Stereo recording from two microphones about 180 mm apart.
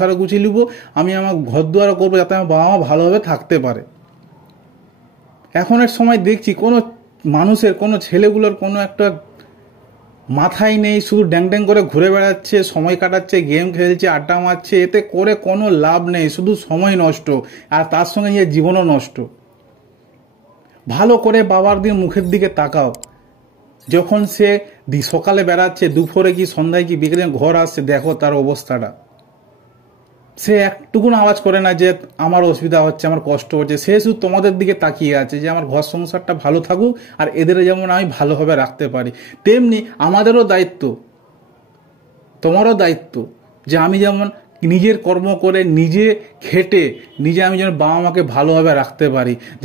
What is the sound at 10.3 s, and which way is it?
Speech, 60° right (ahead or behind).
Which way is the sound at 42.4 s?
65° right (ahead or behind).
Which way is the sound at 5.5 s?
60° right (ahead or behind).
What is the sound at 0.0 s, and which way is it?
Speech, 60° right (ahead or behind).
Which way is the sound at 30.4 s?
60° right (ahead or behind).